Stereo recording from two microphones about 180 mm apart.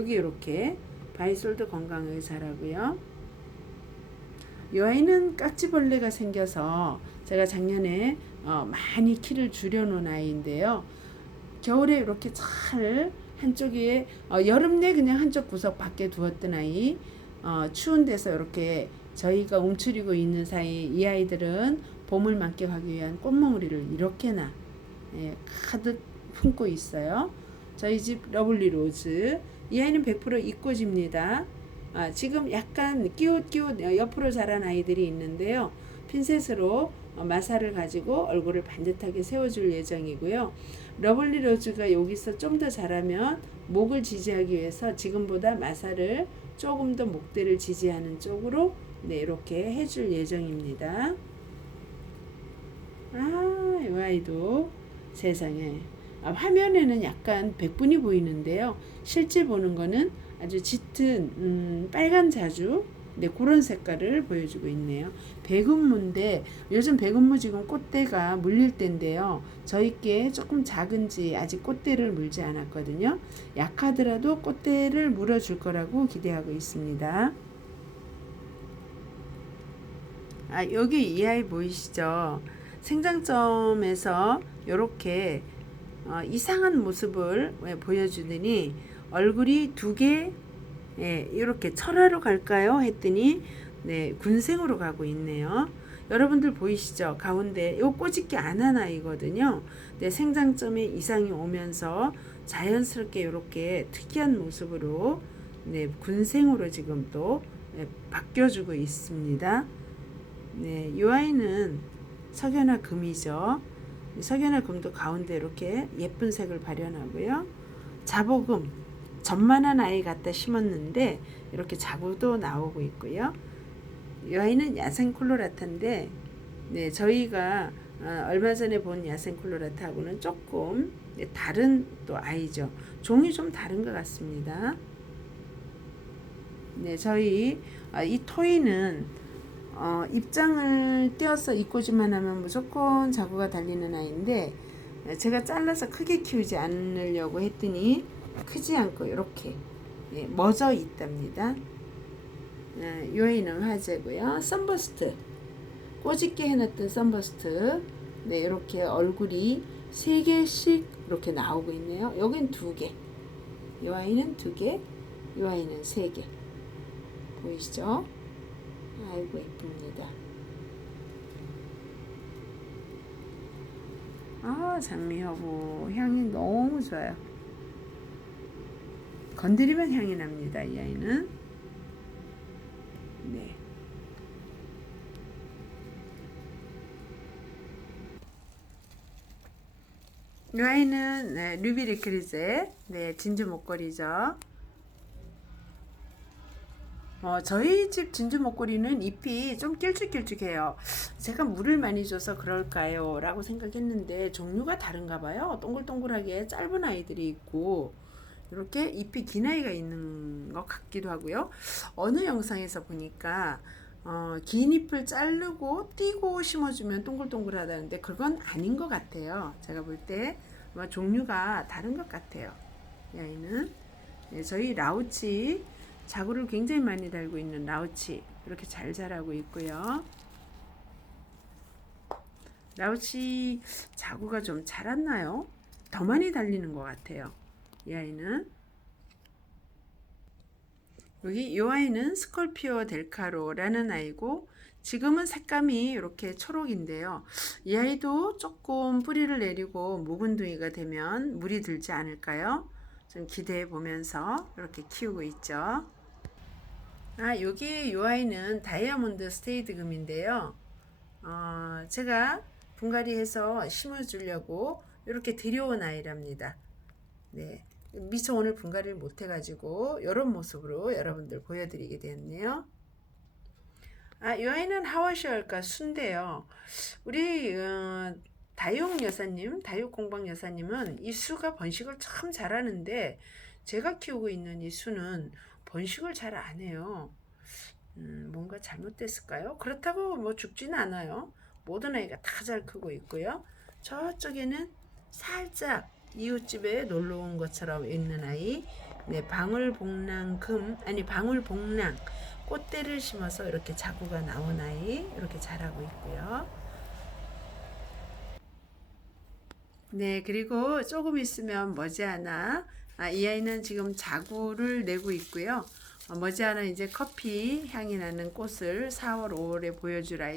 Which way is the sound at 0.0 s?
10° right (ahead or behind).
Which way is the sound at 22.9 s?
25° right (ahead or behind).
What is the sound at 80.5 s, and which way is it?
A man's voice, 5° left (ahead or behind).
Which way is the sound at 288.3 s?
5° left (ahead or behind).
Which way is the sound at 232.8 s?
5° left (ahead or behind).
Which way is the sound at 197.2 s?
20° left (ahead or behind).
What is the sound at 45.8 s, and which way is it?
A woman's voice, 35° right (ahead or behind).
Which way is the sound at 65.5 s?
25° right (ahead or behind).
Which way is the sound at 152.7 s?
15° left (ahead or behind).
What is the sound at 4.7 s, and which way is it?
A woman's voice, 15° right (ahead or behind).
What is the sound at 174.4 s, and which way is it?
Speech, 10° left (ahead or behind).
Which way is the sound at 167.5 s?
25° left (ahead or behind).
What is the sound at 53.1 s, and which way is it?
A woman's voice, 35° right (ahead or behind).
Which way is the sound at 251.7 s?
20° left (ahead or behind).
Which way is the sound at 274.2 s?
Centre (ahead or behind).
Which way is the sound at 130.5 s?
10° left (ahead or behind).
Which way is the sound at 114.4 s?
5° right (ahead or behind).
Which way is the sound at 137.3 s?
5° right (ahead or behind).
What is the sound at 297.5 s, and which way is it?
Speech, centre (ahead or behind).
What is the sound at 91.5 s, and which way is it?
A woman's voice, 10° left (ahead or behind).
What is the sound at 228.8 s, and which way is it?
Speech, 5° left (ahead or behind).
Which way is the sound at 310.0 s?
5° left (ahead or behind).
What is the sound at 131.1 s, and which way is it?
A woman's voice, centre (ahead or behind).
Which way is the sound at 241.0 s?
5° right (ahead or behind).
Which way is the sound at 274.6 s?
Centre (ahead or behind).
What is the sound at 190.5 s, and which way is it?
Speech, 15° left (ahead or behind).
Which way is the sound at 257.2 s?
5° left (ahead or behind).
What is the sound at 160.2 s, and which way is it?
Speech, 25° left (ahead or behind).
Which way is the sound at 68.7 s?
25° right (ahead or behind).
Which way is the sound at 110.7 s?
5° right (ahead or behind).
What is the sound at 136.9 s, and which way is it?
Speech, 10° right (ahead or behind).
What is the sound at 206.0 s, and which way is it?
Speech, 25° left (ahead or behind).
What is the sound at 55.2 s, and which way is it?
A woman's voice, 30° right (ahead or behind).